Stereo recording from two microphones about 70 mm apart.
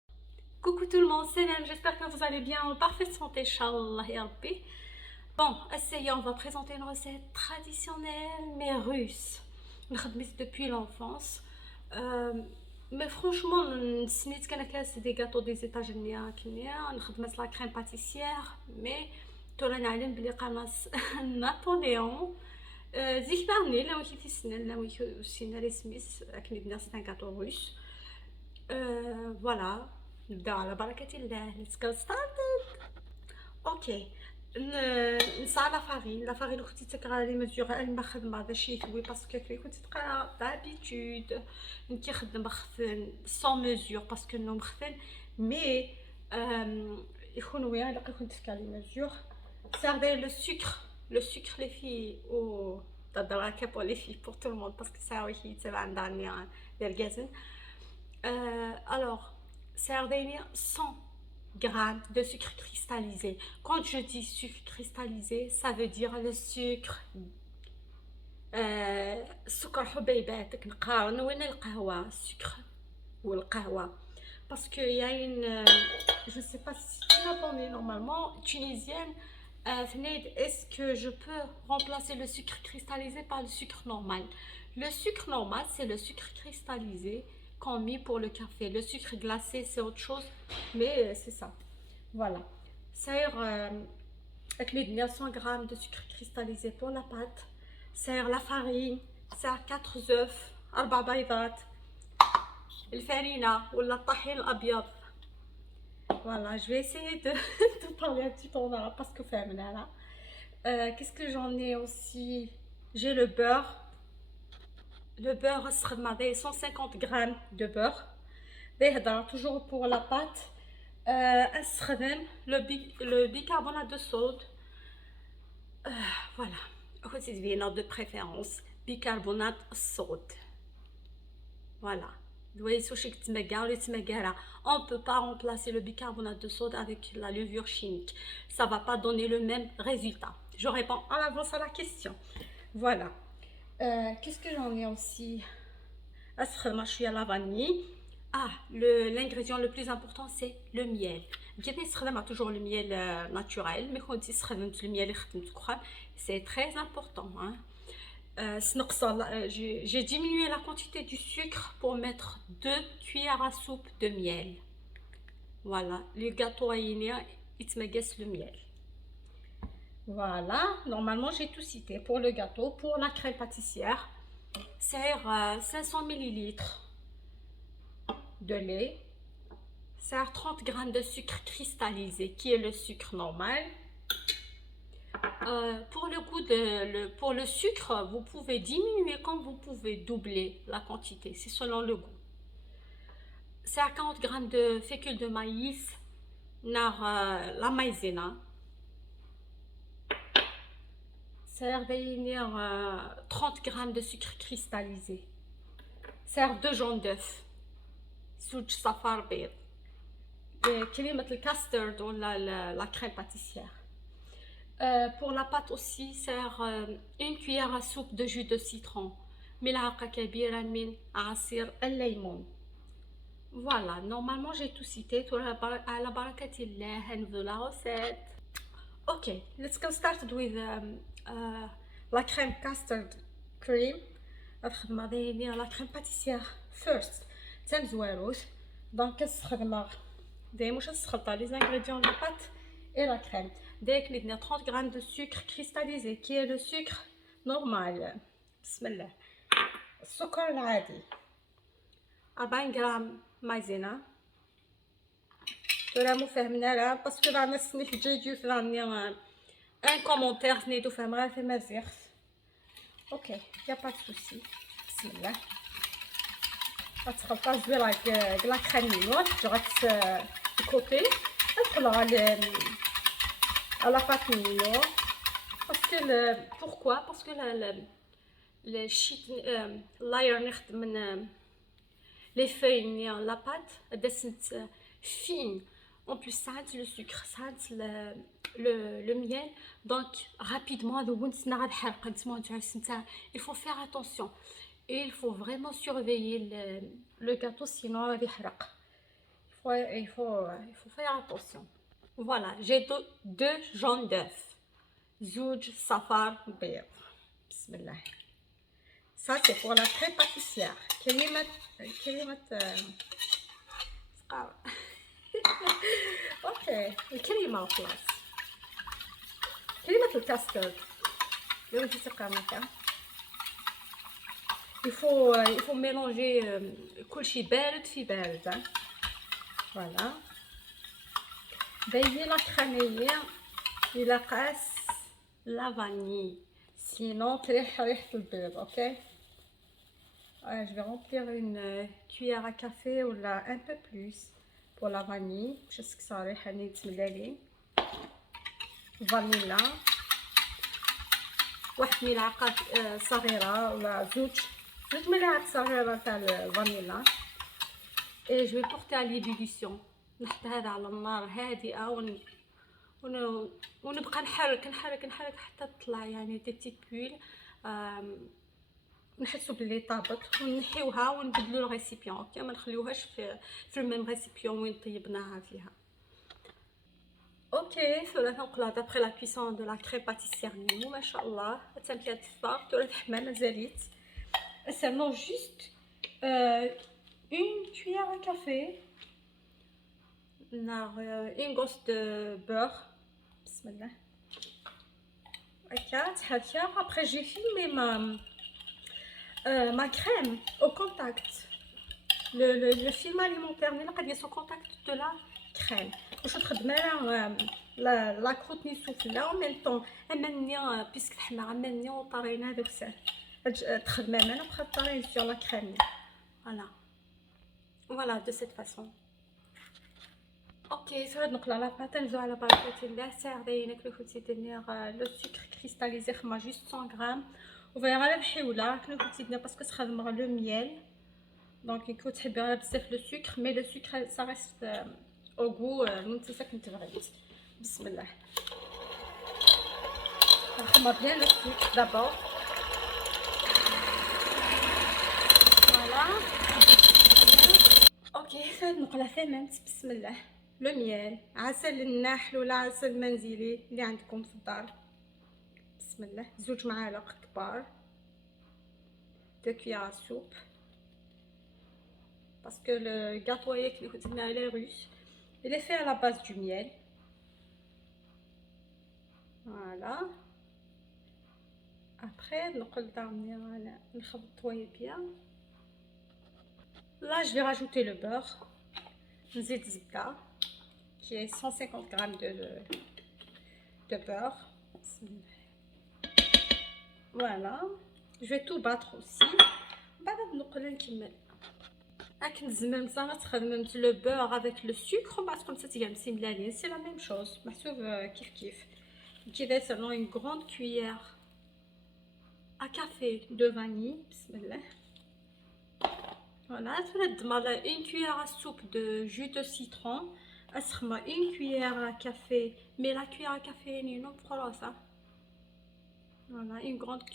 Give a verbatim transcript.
Coucou tout le monde, c'est Naim, j'espère que vous allez bien en parfaite santé, Inch'Allah ya Rabbi. Bon, essayez, on va présenter une recette traditionnelle mais russe. Depuis l'enfance. Euh, mais franchement, c'est des gâteaux des États-Unis. On la crème pâtissière, mais Napoléon. Zikbarni, là où il c'est un gâteau russe. Voilà. Let's go started. Ok. نسعى لا فارين لا فارين اختي تكرا لي مزيور انا خدمه هذا شي ثوي باسكو كي كنت تقرا دابيتود كي خدم بخفن سون مزيور باسكو نو مخفن مي يكون ويا لقيت كنت تكرا لي مزيور سيرفي لو سكر لو سكر لي في او تدراكه بور لي في بور تو الموند باسكو سا وي تبع عندنا الغازن الوغ سيرفي cent grammes de sucre cristallisé. Quand je dis sucre cristallisé, ça veut dire le sucre سكر حبيبات نقارن وين القهوة sucre والقهوة parce que il y a une je sais pas si c'est japonais normalement tunisienne est-ce que je peux remplacer le sucre cristallisé par le sucre normal? Le sucre normal c'est le sucre cristallisé qu'on met pour le café. Le sucre glacé c'est autre chose, mais c'est ça. Voilà. C'est euh, avec les cent grammes de sucre cristallisé pour la pâte. C'est la farine. C'est quatre œufs, أربع بيضات, الفرينة ولا الطحين الأبيض. Voilà, je vais essayer de, de parler un petit peu en arabe parce que fait là. Euh, Qu'est-ce que j'en ai aussi? J'ai le beurre. Le beurre, cent cinquante grammes de beurre. Toujours pour la pâte. Euh, le, bi le bicarbonate de soude. Euh, voilà. C'est notre de préférence. Bicarbonate de soude. Voilà. On ne peut pas remplacer le bicarbonate de soude avec la levure chimique. Ça ne va pas donner le même résultat. Je réponds en avance à la question. Voilà. Euh, Qu'est-ce que j'en ai aussi? Je suis à la vanille. Ah, l'ingrédient le, le plus important c'est le miel. Je toujours le miel euh, naturel, mais quand je le miel, c'est très important. Hein. Euh, J'ai diminué la quantité du sucre pour mettre deux cuillères à soupe de miel. Voilà, le gâteau à inéa, il me gasse le miel. Voilà, normalement j'ai tout cité pour le gâteau. Pour la crème pâtissière, c'est euh, cinq cents millilitres de lait, c'est trente grammes de sucre cristallisé qui est le sucre normal. Euh, pour le goût de le, pour le sucre, vous pouvez diminuer comme vous pouvez doubler la quantité, c'est selon le goût. C'est quarante grammes de fécule de maïs, nar, euh, la maïzena. Euh, trente grammes de sucre cristallisé. Serve deux jaunes d'œufs. Souj safar bid. Kilimat le custard ou la, la, la crème pâtissière. Euh, pour la pâte aussi, sert euh, une cuillère à soupe de jus de citron. Milhaqa kabira min asir al-laymoun. Voilà, normalement j'ai tout cité. À la barakatillah, de la recette. Ok, let's go started with um, uh, la crème custard cream. La crème pâtissière first. Donc, les ingrédients de pâte et la crème. Dès qu'il y a trente grammes de sucre cristallisé, qui est le sucre normal. Bismillah. Sucre العادي. أربعين grammes maïzena. ولا مو فاهمنا لا باسكو بعض الناس اللي في الجيديو فهمني ان كومونتير سنيدو فهم غير في مزيغ Ok, il n'y a pas de souci. Bismillah. غتخلطها زوين راه كلا كريمينوات غت كوتي ندخل على على بات مينو باسكو بوركوا باسكو الشيت لاير نخدم من لي فوي من لا بات دسنت فين en plus ساعات لو سكر ساعات le miel donc rapidement ذوبت نغا الحرقه نتوما نتاع il faut faire attention. Et il faut vraiment surveiller le, le gâteau, sinon il va il faut, il faut, il faut faire attention. Voilà, j'ai deux, deux jaunes d'œufs. Zouj, safar, beurre. Bismillah. Ça, c'est pour la crème pâtissière. Kelimat, kelimat. Ok, le kelima en place. Kelimat le custard. Le rejouer Il faut, il faut mélanger كل شيء بارد في بارد. Voilà. باهي لا كريميه الى قاس لا فاني سينو تريح ريحه البيض. اوكي. Ouais, je vais remplir une cuillère à café ou là un peu plus pour la vanille. Je sais que ça ريحه نتملالي. فانيلا. واحد ملعقه صغيره ولا زوج زوج ملاعق صغيره تاع الفانيلا. اي جو بورتي على ليبيليسيون نحط هذا على النار هادئه ون... ون... ونبقى نحرك نحرك نحرك حتى تطلع يعني دي تيت بويل نحسوا بلي طابت ونحيوها ونبدلوا الريسيبيون. اوكي ما نخليوهاش في في الميم ريسيبيون وين طيبناها فيها. اوكي ثلاثه نقولها دابخي لا بيسون دو لا كريم باتيسير نيمو ما شاء الله حتى فيها تفا ثلاث حمام مازاليت. Seulement juste euh, une cuillère à café, une gosse de beurre. Bismillah. Après j'ai filmé ma euh, ma crème au contact. Le, le, le film alimentaire, mais là il y a son contact de la crème. Je vais la la croûte ni soufflée en même temps. Amener puisque le hamar amener au tarina avec ça. تخدمها انا بخا طاري sur la crème. Voilà. Voilà de cette façon. Ok, ça va donc là la pâte نزو على بركة الله. ساعدين ناكلو خوتي دنيا لو سكر كريستاليزي خما جوست مية غرام وفيا غير الحيوله كنو خوتي دنيا باسكو تخدم غير لو ميل دونك كنتو تحبي غير بزاف لو سكر مي لو سكر سا ريست او غو نتا كنت بغيت. بسم الله نخمر بيان لو سكر دابور. اوكي فهاد نقله ثمنت. بسم الله. لو ميال عسل النحل ولا عسل منزلي اللي عندكم في الدار. بسم الله. زوج معالق كبار دو كويار سوب باسكو لو غاتو هيك اللي كنت نعمل على روس اللي فيه على باز دو ميال. فوالا ابري نقل دارني على نخلطوه بيان. Là, je vais rajouter le beurre, nzid zbda, qui est cent cinquante grammes de, de, de beurre. Voilà, je vais tout battre aussi. Le beurre avec le sucre, parce que c'est la même chose. Kif kif. Qui va seulement une grande cuillère à café de vanille. Bismillah. Voilà, une cuillère à soupe de jus de citron, une cuillère à café, mais la cuillère à café n'est non pour ça. Voilà, une grande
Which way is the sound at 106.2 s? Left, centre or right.
Left.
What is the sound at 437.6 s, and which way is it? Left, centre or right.
Dishes, left.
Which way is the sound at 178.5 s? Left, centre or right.
Left.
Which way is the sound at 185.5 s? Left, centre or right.
Left.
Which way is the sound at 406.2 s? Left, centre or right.
Left.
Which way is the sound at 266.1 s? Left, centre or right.
Left.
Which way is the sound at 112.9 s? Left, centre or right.
Centre.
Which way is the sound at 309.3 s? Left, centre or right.
Left.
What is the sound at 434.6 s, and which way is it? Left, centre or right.
A woman's voice, centre.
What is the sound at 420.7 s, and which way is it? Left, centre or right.
A woman's voice, left.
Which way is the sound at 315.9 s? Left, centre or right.
Left.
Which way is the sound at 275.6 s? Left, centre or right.
Left.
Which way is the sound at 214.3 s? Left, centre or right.
Left.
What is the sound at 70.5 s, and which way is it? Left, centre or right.
A woman's voice, left.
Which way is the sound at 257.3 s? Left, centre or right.
Left.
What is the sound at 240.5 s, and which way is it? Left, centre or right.
A woman's voice, centre.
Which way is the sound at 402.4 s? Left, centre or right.
Left.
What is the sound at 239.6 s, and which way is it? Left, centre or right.
Speech, left.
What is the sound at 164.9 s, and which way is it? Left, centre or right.
Speech, left.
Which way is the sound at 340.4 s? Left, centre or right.
Left.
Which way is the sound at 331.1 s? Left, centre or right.
Left.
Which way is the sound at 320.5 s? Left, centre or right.
Left.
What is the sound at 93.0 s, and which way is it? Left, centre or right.
A woman's voice, left.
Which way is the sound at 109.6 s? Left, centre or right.
Left.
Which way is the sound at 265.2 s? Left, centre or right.
Left.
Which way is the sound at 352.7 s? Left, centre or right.
Left.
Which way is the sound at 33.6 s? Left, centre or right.
Left.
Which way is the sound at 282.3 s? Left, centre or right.
Centre.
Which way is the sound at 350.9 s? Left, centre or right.
Left.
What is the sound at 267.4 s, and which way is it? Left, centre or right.
A woman's voice, left.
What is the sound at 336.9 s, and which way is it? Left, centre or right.
Speech, left.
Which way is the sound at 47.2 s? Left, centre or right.
Left.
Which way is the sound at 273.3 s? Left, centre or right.
Left.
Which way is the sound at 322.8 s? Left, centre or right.
Left.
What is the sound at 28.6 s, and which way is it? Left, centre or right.
Speech, left.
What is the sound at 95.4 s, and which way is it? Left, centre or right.
A woman's voice, left.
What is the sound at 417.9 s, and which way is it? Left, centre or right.
A woman's voice, left.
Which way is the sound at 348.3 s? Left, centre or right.
Left.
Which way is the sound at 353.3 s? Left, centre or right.
Left.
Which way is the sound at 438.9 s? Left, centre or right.
Left.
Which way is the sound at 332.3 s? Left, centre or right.
Left.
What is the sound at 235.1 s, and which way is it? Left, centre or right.
A woman's voice, centre.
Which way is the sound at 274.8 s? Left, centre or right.
Left.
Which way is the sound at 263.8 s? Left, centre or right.
Left.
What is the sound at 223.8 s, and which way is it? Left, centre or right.
A woman's voice, left.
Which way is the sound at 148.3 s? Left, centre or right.
Centre.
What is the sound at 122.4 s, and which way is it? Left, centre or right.
A woman's voice, centre.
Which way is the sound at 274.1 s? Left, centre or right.
Left.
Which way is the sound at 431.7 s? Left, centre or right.
Left.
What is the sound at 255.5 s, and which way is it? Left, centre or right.
Cutlery, centre.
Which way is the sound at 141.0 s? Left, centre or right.
Centre.